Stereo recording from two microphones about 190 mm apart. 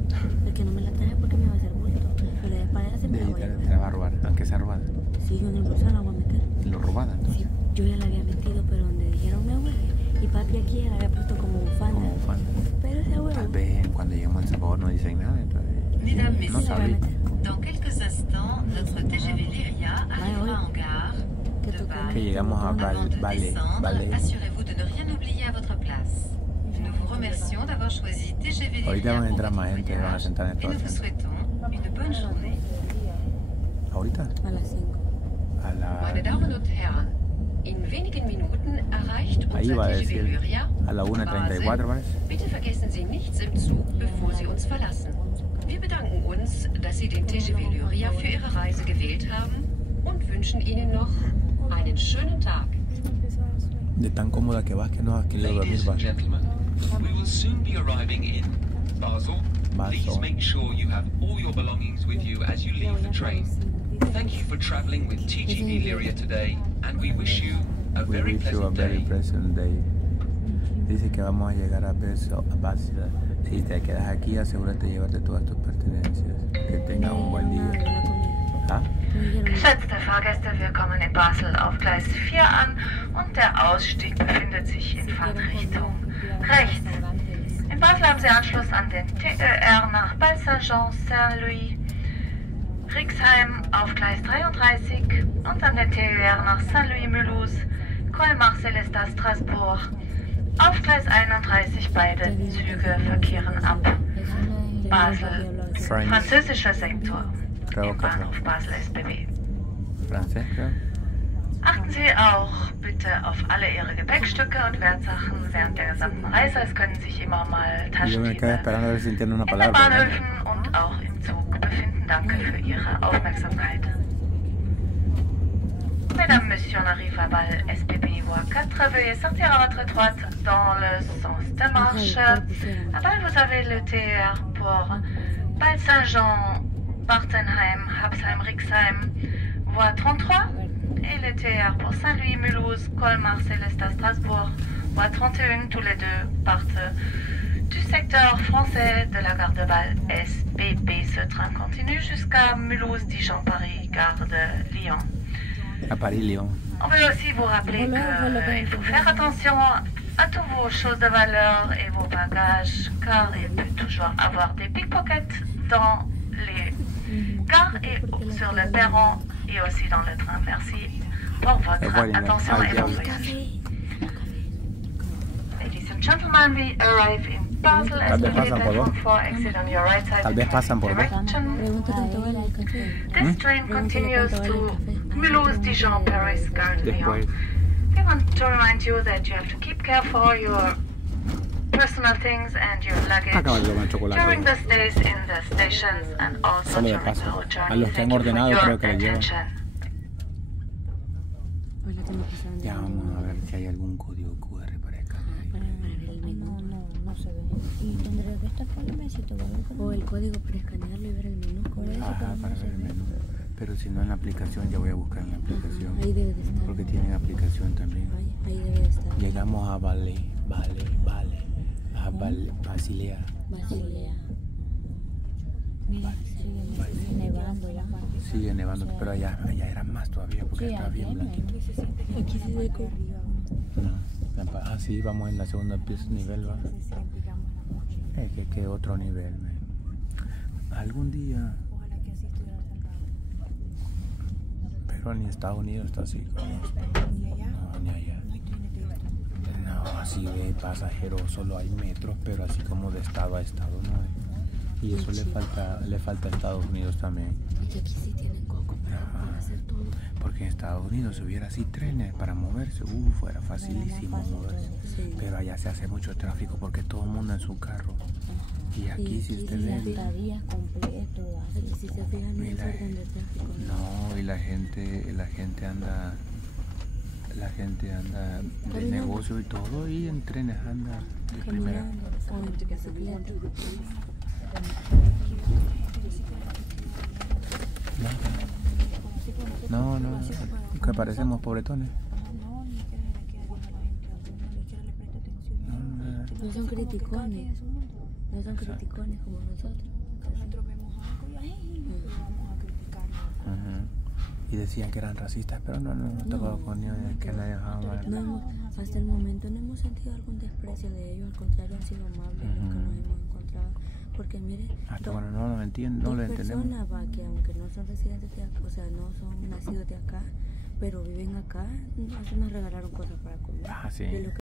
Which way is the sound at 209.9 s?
15° left (ahead or behind).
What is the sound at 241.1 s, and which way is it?
Speech, 15° left (ahead or behind).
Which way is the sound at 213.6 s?
10° left (ahead or behind).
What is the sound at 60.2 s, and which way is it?
Speech, 45° left (ahead or behind).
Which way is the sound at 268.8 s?
10° right (ahead or behind).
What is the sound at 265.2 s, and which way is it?
Speech, 15° right (ahead or behind).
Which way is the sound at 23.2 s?
15° right (ahead or behind).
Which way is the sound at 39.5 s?
10° right (ahead or behind).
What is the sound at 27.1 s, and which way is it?
A woman's voice, 40° left (ahead or behind).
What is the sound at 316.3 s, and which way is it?
Speech, 15° left (ahead or behind).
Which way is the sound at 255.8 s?
30° right (ahead or behind).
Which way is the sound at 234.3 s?
25° right (ahead or behind).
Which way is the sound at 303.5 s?
15° right (ahead or behind).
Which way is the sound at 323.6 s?
5° right (ahead or behind).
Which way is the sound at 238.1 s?
20° right (ahead or behind).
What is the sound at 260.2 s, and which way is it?
Speech, 5° right (ahead or behind).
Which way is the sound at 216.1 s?
10° left (ahead or behind).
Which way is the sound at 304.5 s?
15° right (ahead or behind).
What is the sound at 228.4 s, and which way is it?
Speech, centre (ahead or behind).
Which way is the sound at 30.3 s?
20° right (ahead or behind).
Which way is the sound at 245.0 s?
15° right (ahead or behind).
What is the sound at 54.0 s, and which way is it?
Speech, 25° right (ahead or behind).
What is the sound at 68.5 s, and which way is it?
Speech, 10° right (ahead or behind).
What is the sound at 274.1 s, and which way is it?
Speech, 5° right (ahead or behind).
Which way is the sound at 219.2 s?
25° right (ahead or behind).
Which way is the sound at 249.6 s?
25° right (ahead or behind).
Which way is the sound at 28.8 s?
10° right (ahead or behind).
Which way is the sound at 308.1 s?
15° left (ahead or behind).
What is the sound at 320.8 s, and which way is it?
Speech, 15° left (ahead or behind).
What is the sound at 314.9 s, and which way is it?
Speech, 10° right (ahead or behind).